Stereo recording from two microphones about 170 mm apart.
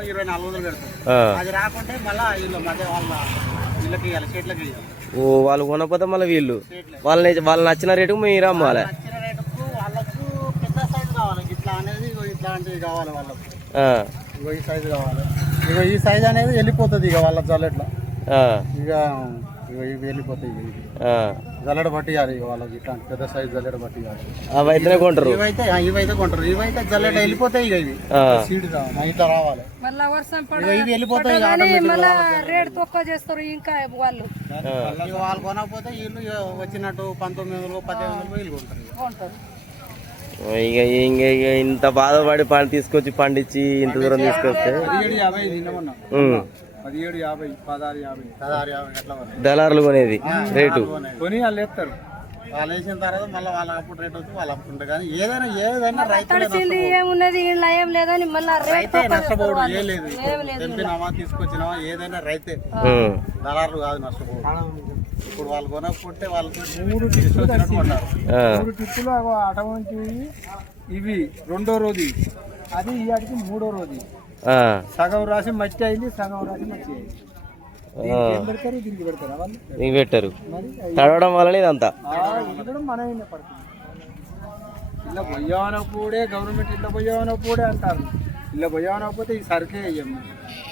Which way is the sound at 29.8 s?
90° right.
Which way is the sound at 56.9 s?
45° right (ahead or behind).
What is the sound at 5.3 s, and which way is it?
Speech, 10° right (ahead or behind).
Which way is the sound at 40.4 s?
10° right (ahead or behind).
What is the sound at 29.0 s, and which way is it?
Speech, 30° right (ahead or behind).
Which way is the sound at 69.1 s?
15° left (ahead or behind).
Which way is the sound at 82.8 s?
15° right (ahead or behind).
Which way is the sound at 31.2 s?
25° right (ahead or behind).